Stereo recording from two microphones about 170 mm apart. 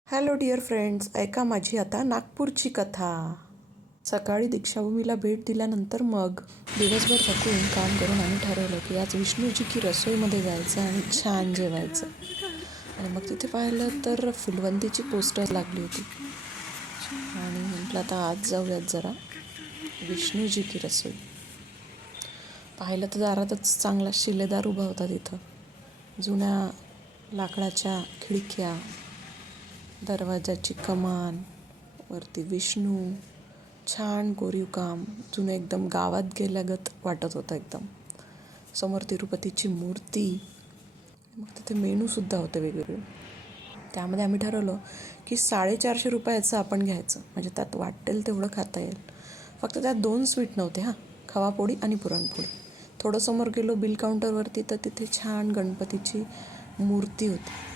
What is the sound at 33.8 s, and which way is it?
A woman's voice, 20° right (ahead or behind).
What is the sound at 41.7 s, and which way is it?
A woman's voice, 15° right (ahead or behind).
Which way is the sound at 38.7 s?
20° right (ahead or behind).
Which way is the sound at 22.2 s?
20° right (ahead or behind).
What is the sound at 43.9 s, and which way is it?
A woman's voice, 15° right (ahead or behind).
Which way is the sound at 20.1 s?
20° right (ahead or behind).